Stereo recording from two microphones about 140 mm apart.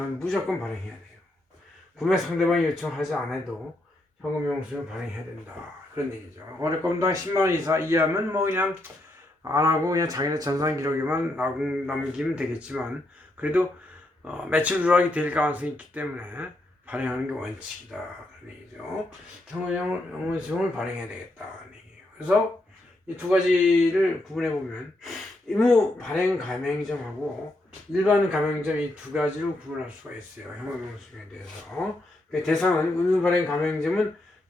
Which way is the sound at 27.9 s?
10° right (ahead or behind).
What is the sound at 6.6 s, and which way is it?
Speech, 25° right (ahead or behind).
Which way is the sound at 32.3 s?
5° left (ahead or behind).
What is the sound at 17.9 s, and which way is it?
Speech, 5° right (ahead or behind).